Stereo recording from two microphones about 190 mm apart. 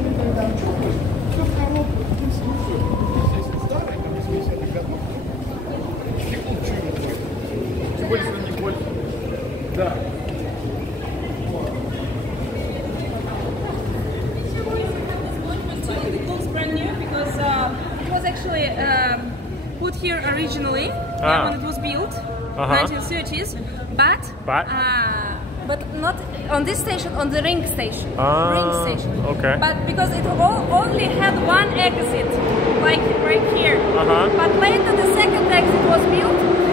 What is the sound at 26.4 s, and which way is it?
A woman's voice, centre (ahead or behind).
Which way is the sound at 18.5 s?
55° right (ahead or behind).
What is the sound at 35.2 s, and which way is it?
Speech, 10° right (ahead or behind).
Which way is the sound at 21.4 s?
55° right (ahead or behind).